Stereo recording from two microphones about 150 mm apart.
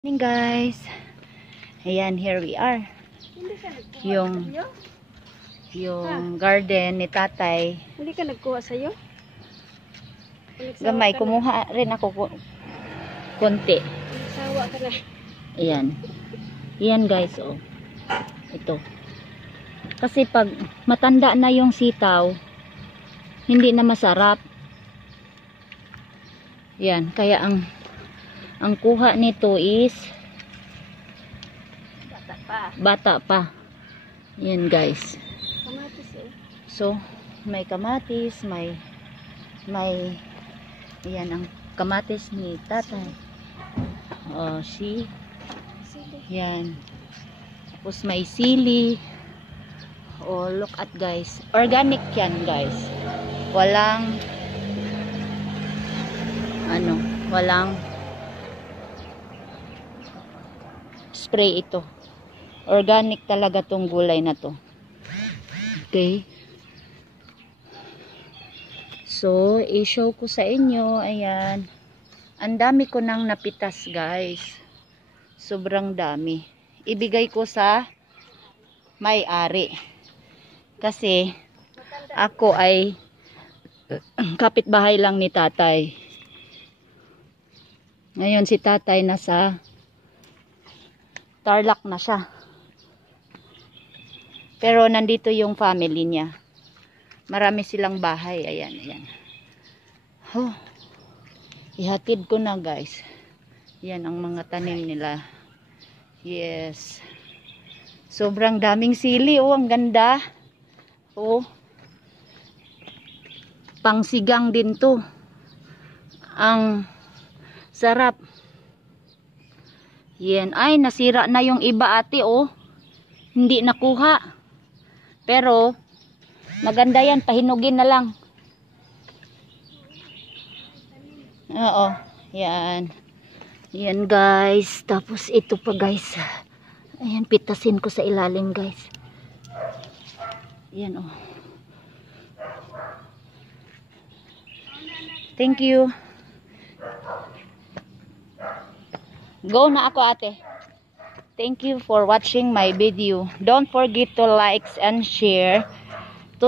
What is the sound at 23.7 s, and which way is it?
Speech, 55° left (ahead or behind).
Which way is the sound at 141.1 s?
50° left (ahead or behind).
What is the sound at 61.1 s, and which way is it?
A woman's voice, 35° left (ahead or behind).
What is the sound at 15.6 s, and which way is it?
Speech, 25° left (ahead or behind).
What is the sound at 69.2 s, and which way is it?
Speech, 90° left.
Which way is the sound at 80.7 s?
5° left (ahead or behind).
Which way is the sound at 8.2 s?
5° right (ahead or behind).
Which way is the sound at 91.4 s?
40° left (ahead or behind).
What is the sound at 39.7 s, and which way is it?
Speech, 25° left (ahead or behind).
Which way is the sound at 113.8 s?
25° left (ahead or behind).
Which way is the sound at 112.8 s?
90° right.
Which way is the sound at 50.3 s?
20° left (ahead or behind).